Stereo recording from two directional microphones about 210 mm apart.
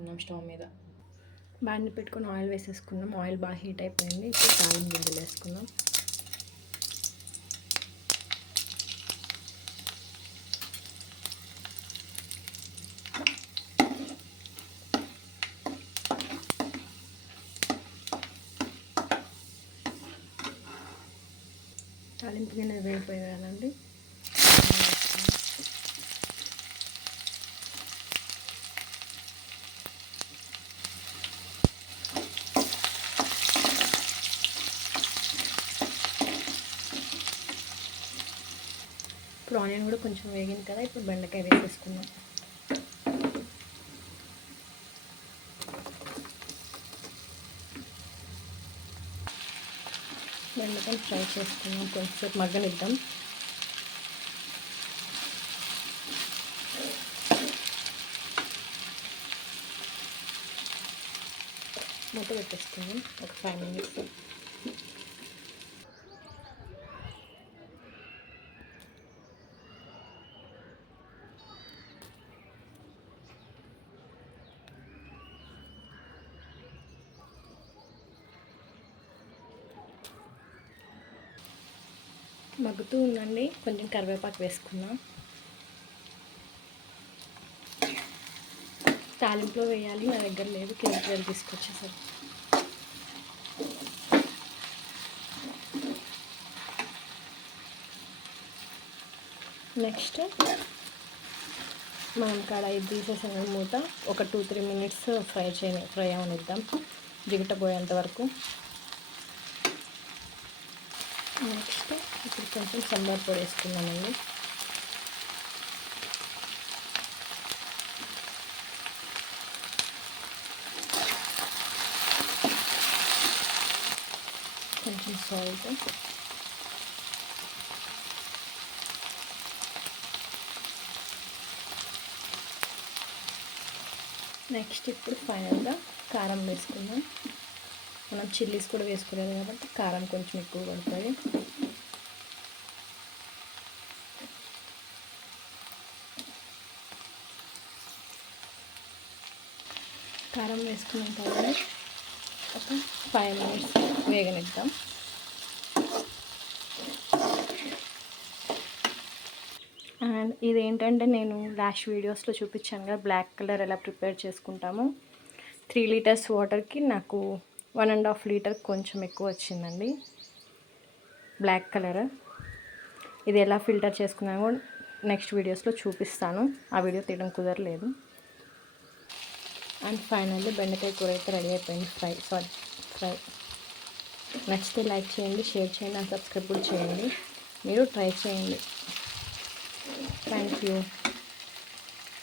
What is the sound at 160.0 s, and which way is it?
Speech, centre (ahead or behind).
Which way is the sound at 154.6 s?
25° left (ahead or behind).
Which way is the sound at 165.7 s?
Centre (ahead or behind).